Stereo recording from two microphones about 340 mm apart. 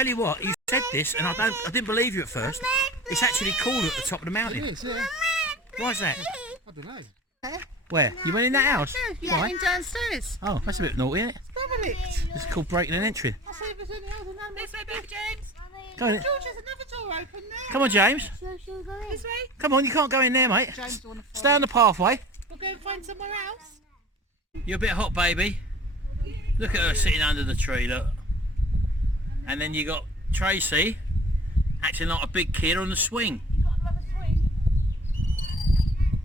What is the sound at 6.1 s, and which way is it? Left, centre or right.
Speech, centre.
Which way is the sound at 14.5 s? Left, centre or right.
Centre.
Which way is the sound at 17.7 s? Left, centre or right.
Centre.